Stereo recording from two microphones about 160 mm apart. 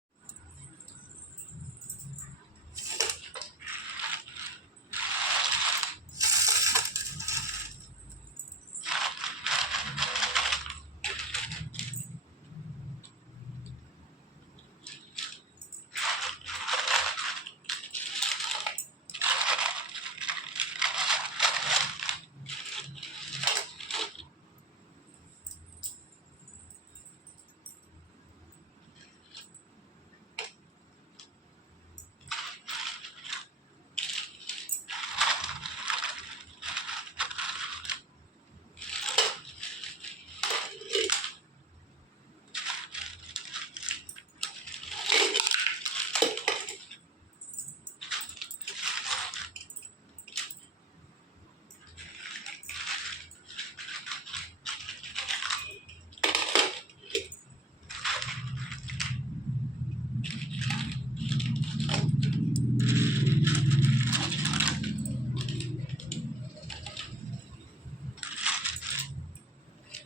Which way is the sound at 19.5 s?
5° right (ahead or behind).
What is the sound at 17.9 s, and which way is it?
Typing, 5° left (ahead or behind).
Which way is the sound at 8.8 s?
Centre (ahead or behind).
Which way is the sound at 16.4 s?
Centre (ahead or behind).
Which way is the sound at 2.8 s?
20° right (ahead or behind).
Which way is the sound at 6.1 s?
20° right (ahead or behind).